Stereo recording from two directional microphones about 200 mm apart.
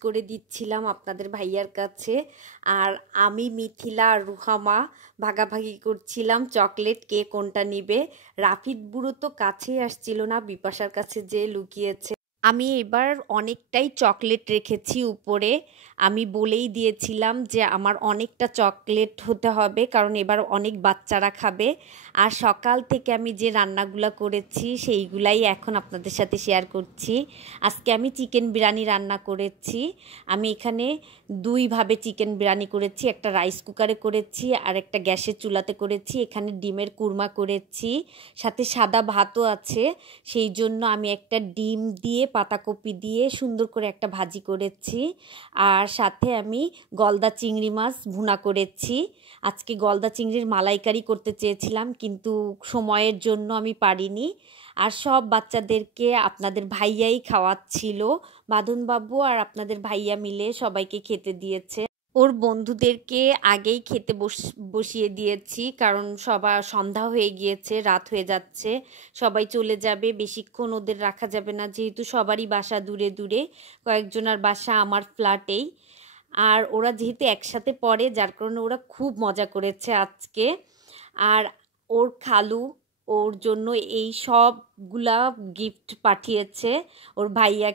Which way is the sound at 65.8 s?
35° right (ahead or behind).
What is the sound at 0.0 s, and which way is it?
A woman's voice, 40° right (ahead or behind).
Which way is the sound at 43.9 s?
30° right (ahead or behind).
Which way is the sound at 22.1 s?
35° right (ahead or behind).